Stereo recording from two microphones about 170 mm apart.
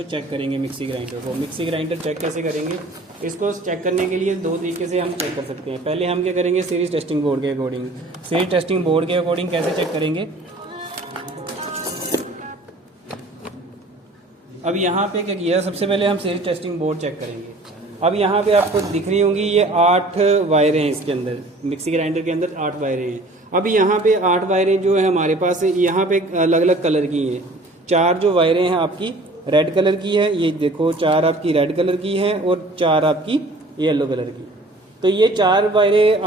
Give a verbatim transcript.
Check करेंगे mixie grinder को। Mixie grinder check कैसे करेंगे, इसको चेक करने के लिए दो तरीके से हम चेक कर सकते हैं। पहले हम क्या करेंगे, सीरीज टेस्टिंग बोर्ड के अकॉर्डिंग। सीरीज टेस्टिंग बोर्ड के अकॉर्डिंग कैसे चेक करेंगे, अब यहाँ पे क्या किया, सबसे पहले हम सीरीज टेस्टिंग बोर्ड चेक करेंगे। अब यहाँ पे आपको दिख रही होंगी ये आठ वायरें हैं इसके अंदर, मिक्सी ग्राइंडर के अंदर आठ वायरें हैं। अब यहाँ पे आठ वायरें जो है हमारे पास यहाँ पे अलग अलग कलर की हैं। चार जो वायरें हैं आपकी रेड कलर की है, ये देखो चार आपकी रेड कलर की है और चार आपकी येलो कलर की। तो ये चार वायरें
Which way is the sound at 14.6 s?
45° right (ahead or behind).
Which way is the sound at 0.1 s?
30° right (ahead or behind).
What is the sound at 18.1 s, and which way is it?
A man's voice, 35° right (ahead or behind).